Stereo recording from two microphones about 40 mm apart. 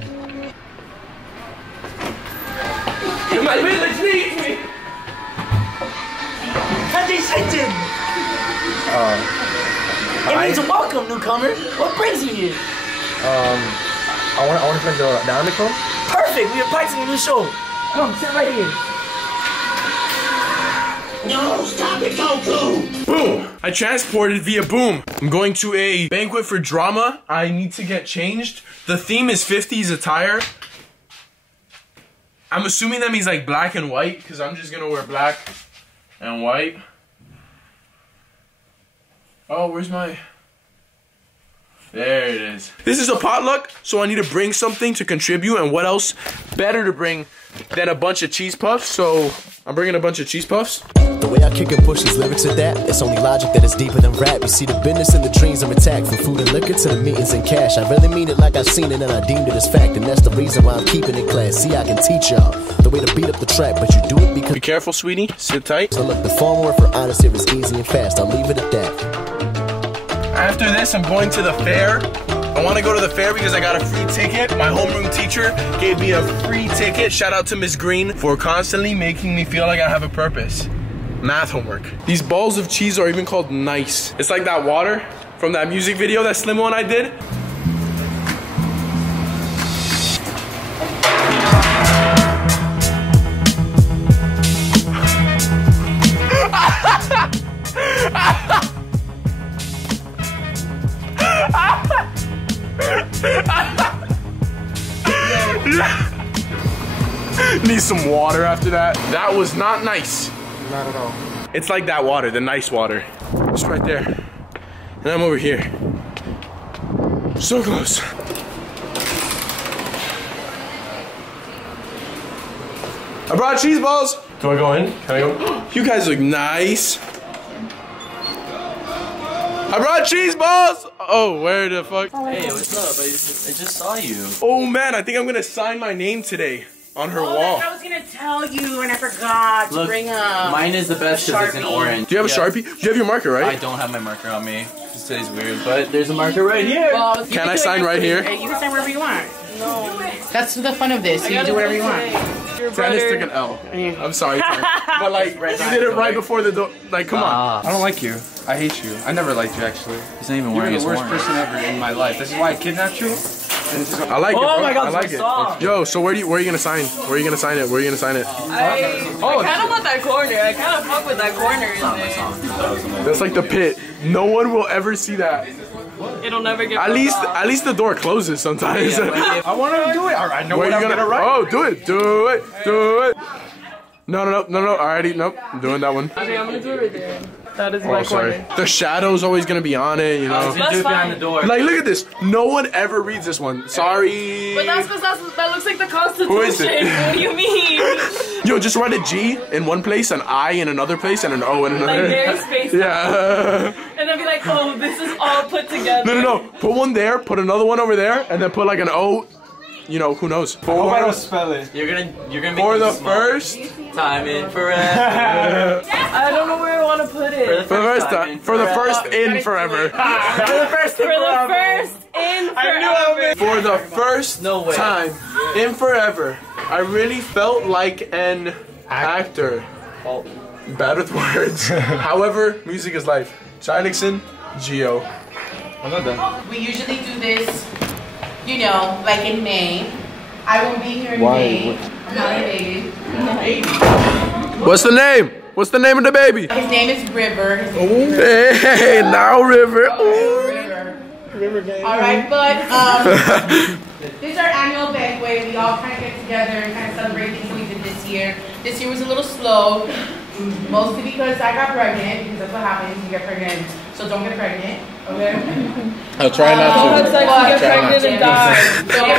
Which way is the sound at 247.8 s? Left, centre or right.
Centre.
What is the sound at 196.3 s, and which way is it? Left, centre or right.
A man's voice, centre.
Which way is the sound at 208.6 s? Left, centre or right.
Centre.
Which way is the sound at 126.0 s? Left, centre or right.
Centre.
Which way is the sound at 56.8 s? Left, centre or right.
Centre.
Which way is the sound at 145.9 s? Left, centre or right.
Right.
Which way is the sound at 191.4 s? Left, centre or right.
Centre.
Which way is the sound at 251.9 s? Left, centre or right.
Centre.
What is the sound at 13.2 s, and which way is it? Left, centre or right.
Speech, centre.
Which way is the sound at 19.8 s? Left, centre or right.
Centre.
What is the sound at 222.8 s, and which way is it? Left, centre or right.
Speech, centre.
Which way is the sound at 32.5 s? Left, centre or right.
Centre.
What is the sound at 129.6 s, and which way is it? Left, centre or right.
A man's voice, centre.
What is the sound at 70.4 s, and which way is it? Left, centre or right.
Music, centre.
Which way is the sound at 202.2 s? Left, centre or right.
Right.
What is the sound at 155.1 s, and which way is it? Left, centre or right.
Speech, centre.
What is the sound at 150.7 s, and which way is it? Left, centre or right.
Speech, centre.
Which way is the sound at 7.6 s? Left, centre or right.
Centre.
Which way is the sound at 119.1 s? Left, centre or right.
Centre.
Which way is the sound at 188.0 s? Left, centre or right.
Centre.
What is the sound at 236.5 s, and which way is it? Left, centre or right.
Speech, centre.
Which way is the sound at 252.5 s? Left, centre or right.
Centre.